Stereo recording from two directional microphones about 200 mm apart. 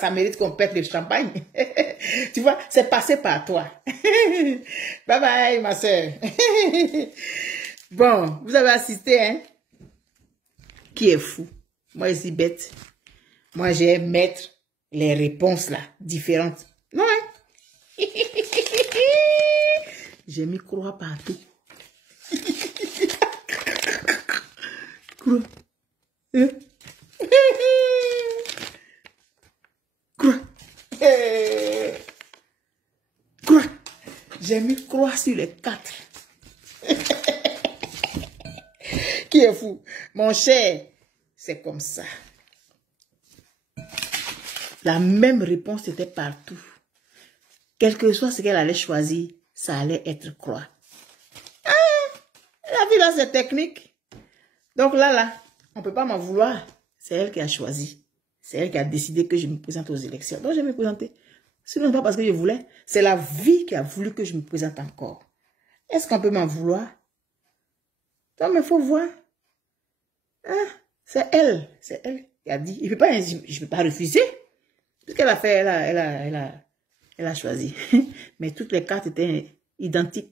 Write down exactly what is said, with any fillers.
ça mérite qu'on pète le champagne. Tu vois, c'est passé par toi. Bye bye, ma soeur. Bon, vous avez assisté, hein? Qui est fou? Moi, je suis bête. Moi, je vais mettre les réponses là, différentes. Non, hein? J'ai mis croix partout. Croix. Croix. Croix. J'ai mis croix sur les quatre. Qui est fou? Mon cher, c'est comme ça. La même réponse était partout. Quel que soit ce qu'elle allait choisir, ça allait être croix. Ah, elle a vu là cette technique. Donc là, là, on ne peut pas m'en vouloir. C'est elle qui a choisi. C'est elle qui a décidé que je me présente aux élections. Donc je vais me présenter. Sinon, pas parce que je voulais. C'est la vie qui a voulu que je me présente encore. Est-ce qu'on peut m'en vouloir? Non, mais il faut voir. Ah, c'est elle. C'est elle qui a dit. Il peut pas, je ne peux pas refuser. Parce qu'elle a fait, elle a, elle a, elle a, elle a choisi. Mais toutes les cartes étaient identiques.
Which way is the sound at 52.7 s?
45° right (ahead or behind).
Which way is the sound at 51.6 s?
5° left (ahead or behind).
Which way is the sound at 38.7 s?
5° left (ahead or behind).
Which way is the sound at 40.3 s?
40° right (ahead or behind).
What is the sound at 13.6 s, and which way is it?
Speech, 5° left (ahead or behind).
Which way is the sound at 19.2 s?
5° left (ahead or behind).